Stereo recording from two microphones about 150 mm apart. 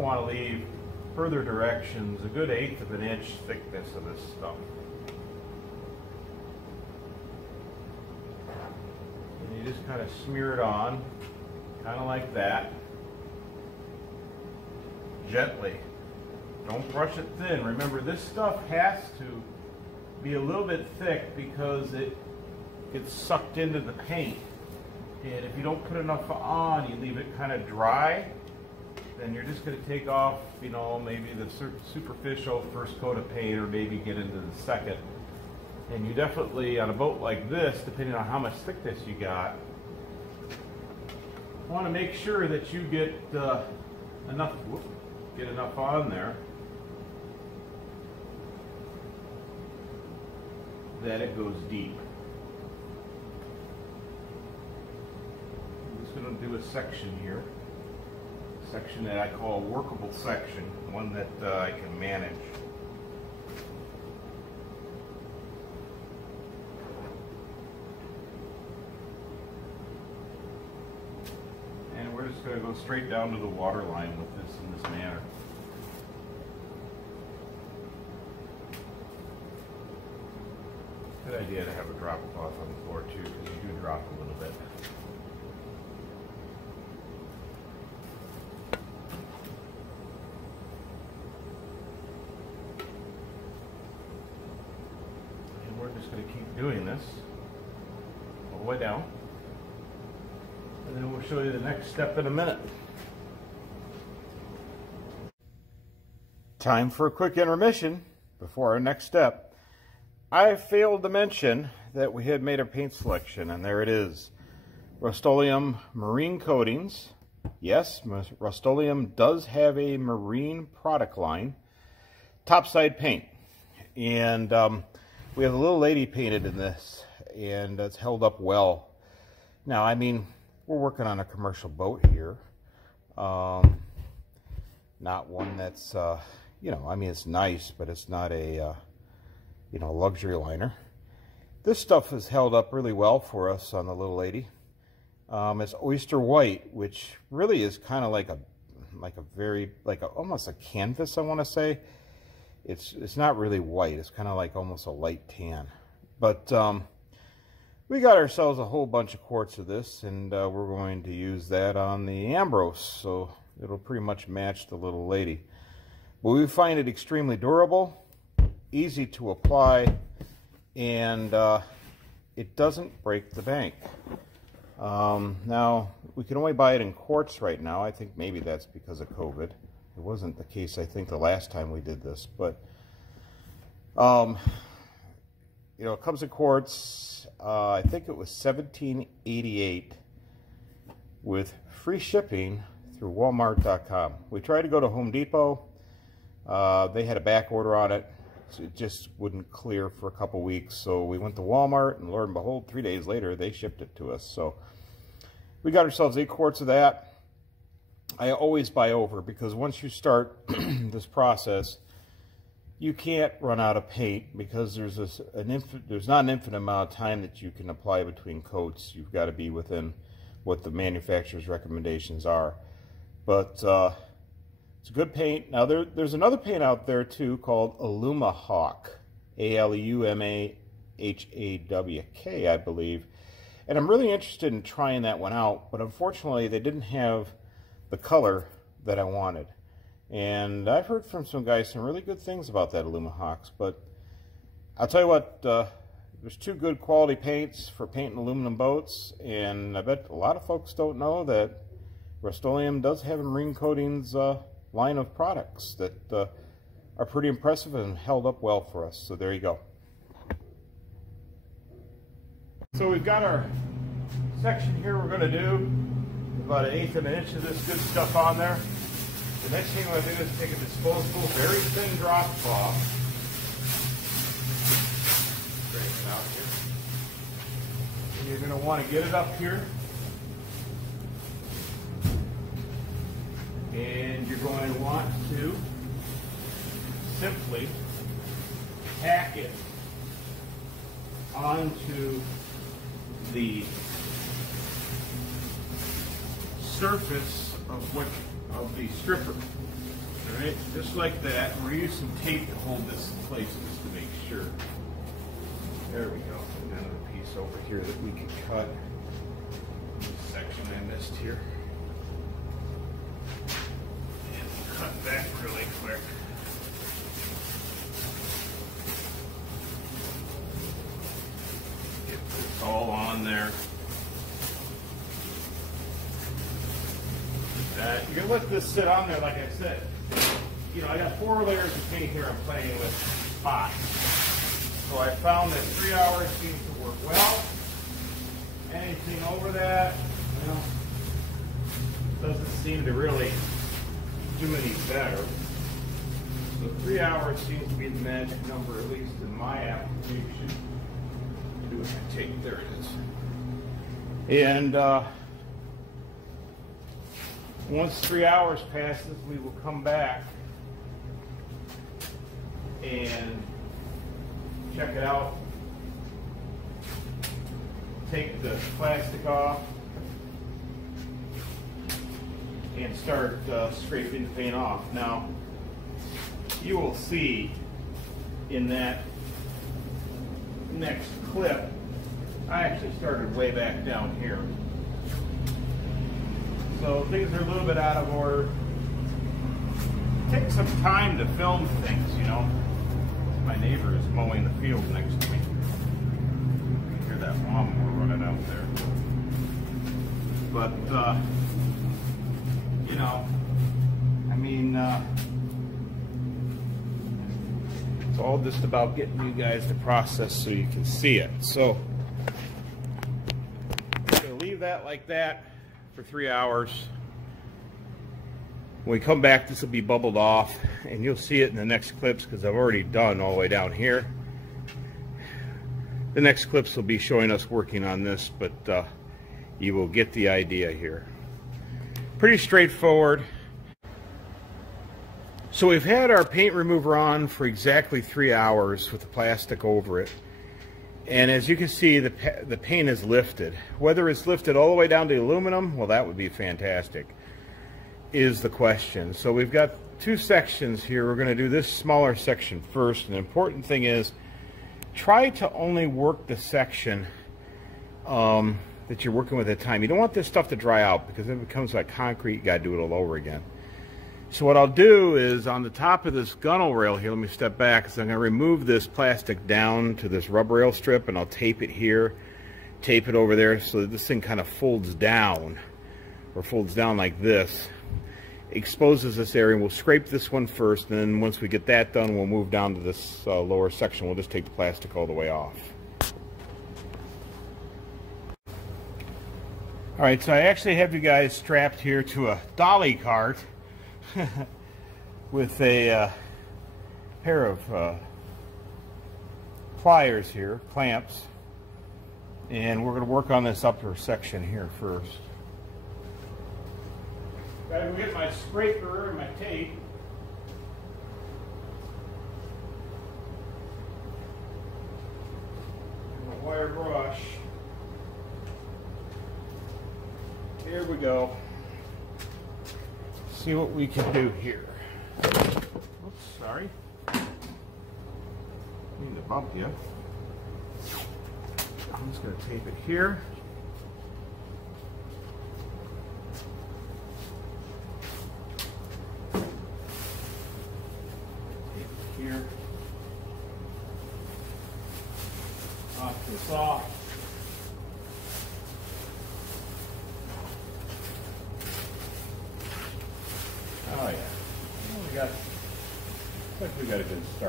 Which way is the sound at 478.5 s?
20° left (ahead or behind).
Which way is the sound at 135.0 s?
30° left (ahead or behind).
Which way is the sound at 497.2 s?
15° right (ahead or behind).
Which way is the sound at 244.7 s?
35° left (ahead or behind).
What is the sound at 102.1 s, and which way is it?
Speech, 20° right (ahead or behind).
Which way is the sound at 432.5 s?
Centre (ahead or behind).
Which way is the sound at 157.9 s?
35° left (ahead or behind).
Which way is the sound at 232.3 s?
30° left (ahead or behind).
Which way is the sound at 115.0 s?
10° left (ahead or behind).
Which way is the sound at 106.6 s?
20° left (ahead or behind).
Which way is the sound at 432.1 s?
10° left (ahead or behind).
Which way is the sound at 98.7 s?
Centre (ahead or behind).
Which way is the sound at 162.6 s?
35° left (ahead or behind).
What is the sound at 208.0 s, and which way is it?
Speech, 30° left (ahead or behind).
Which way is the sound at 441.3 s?
20° left (ahead or behind).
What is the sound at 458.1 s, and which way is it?
A man's voice, 15° left (ahead or behind).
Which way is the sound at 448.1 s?
15° left (ahead or behind).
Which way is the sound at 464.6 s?
15° left (ahead or behind).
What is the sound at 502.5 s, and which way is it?
Speech, 5° right (ahead or behind).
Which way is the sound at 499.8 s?
15° right (ahead or behind).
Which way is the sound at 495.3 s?
15° right (ahead or behind).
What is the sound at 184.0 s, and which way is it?
Speech, 35° left (ahead or behind).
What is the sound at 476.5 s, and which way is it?
Speech, 15° left (ahead or behind).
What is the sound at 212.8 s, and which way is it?
Speech, 35° left (ahead or behind).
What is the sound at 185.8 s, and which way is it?
Speech, 30° left (ahead or behind).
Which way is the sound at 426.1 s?
15° left (ahead or behind).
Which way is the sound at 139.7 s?
35° left (ahead or behind).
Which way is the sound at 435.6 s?
10° left (ahead or behind).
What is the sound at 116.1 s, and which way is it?
Speech, 5° left (ahead or behind).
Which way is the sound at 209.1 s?
30° left (ahead or behind).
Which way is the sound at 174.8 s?
25° left (ahead or behind).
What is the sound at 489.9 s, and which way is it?
Speech, 10° left (ahead or behind).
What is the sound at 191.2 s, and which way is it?
Speech, 30° left (ahead or behind).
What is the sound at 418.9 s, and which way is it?
A man's voice, 10° left (ahead or behind).